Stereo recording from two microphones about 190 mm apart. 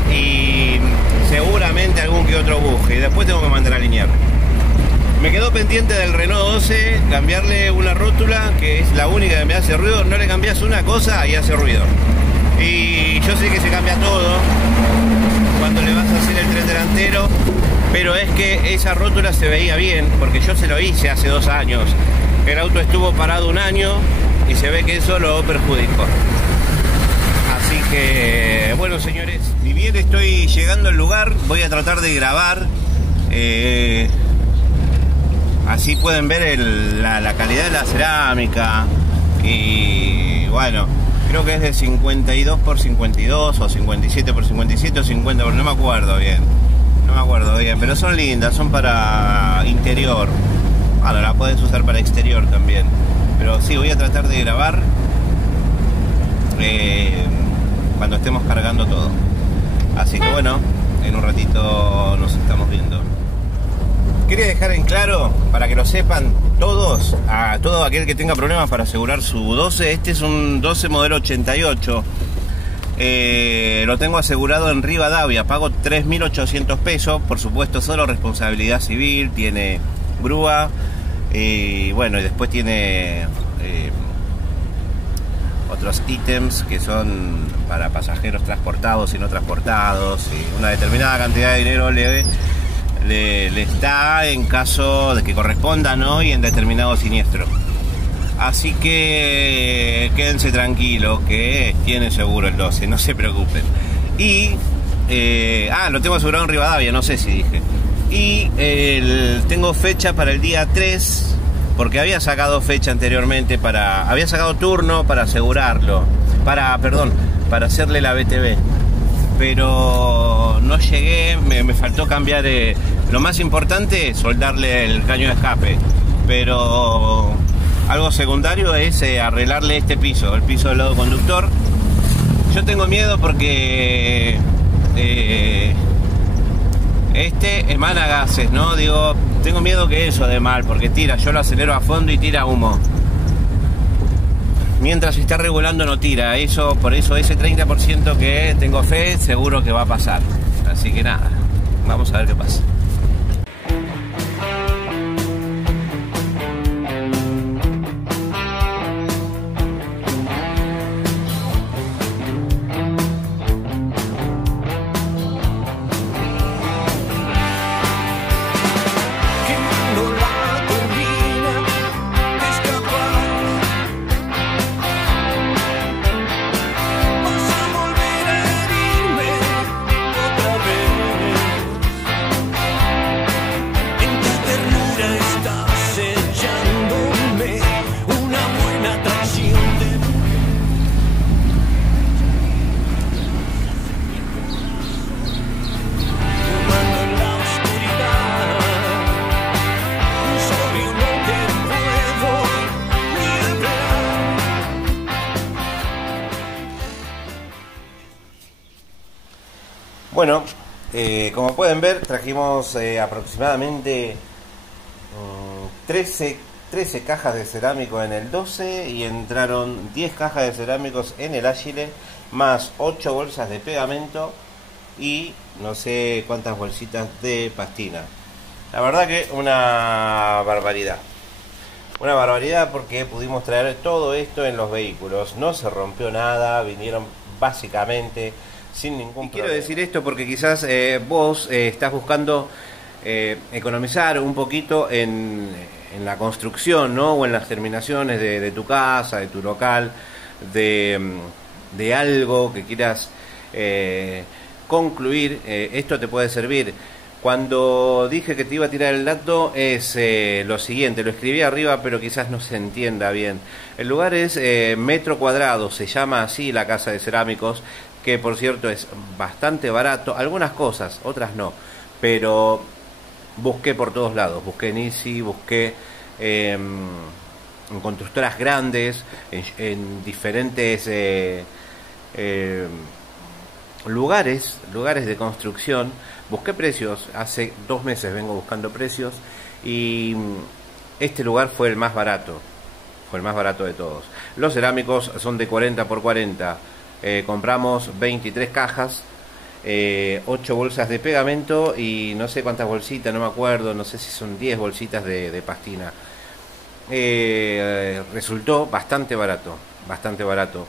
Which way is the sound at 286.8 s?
5° left (ahead or behind).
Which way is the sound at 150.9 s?
Centre (ahead or behind).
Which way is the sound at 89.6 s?
10° left (ahead or behind).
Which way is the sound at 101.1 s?
5° left (ahead or behind).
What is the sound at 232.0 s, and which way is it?
Speech, 5° left (ahead or behind).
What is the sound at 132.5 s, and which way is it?
Speech, 5° left (ahead or behind).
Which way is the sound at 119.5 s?
10° left (ahead or behind).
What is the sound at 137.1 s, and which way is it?
Speech, 5° left (ahead or behind).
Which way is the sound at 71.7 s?
10° left (ahead or behind).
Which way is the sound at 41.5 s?
10° left (ahead or behind).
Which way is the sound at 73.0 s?
5° left (ahead or behind).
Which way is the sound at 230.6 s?
10° right (ahead or behind).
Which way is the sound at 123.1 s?
5° left (ahead or behind).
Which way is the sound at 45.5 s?
Centre (ahead or behind).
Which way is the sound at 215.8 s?
10° left (ahead or behind).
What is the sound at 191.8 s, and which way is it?
Vehicle, centre (ahead or behind).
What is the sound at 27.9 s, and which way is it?
Speech, 5° right (ahead or behind).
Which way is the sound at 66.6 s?
20° left (ahead or behind).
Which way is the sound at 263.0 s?
5° left (ahead or behind).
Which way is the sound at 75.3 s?
Centre (ahead or behind).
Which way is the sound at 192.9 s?
Centre (ahead or behind).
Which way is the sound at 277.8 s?
5° left (ahead or behind).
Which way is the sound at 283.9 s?
Centre (ahead or behind).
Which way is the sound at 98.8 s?
5° left (ahead or behind).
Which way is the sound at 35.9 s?
5° left (ahead or behind).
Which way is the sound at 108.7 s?
Centre (ahead or behind).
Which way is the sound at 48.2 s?
5° left (ahead or behind).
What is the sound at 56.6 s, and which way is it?
Speech, centre (ahead or behind).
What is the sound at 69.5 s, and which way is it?
Speech, 10° left (ahead or behind).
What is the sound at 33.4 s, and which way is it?
Speech, centre (ahead or behind).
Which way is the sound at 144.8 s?
10° left (ahead or behind).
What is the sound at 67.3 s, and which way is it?
Speech, 10° left (ahead or behind).